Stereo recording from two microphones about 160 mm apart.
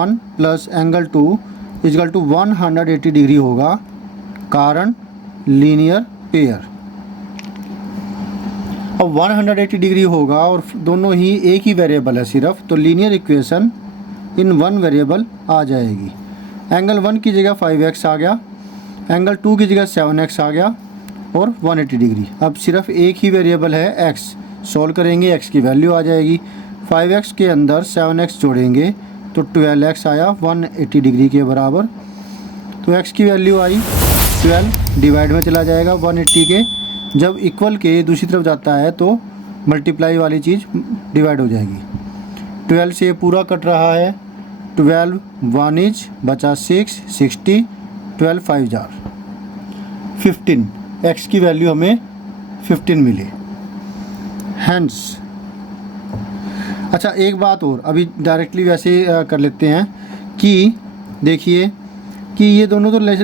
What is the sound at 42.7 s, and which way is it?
Speech, 75° right (ahead or behind).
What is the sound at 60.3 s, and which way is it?
Speech, 90° right.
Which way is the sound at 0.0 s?
90° right.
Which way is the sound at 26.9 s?
90° right.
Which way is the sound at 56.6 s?
90° right.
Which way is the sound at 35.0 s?
75° right (ahead or behind).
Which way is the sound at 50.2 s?
50° right (ahead or behind).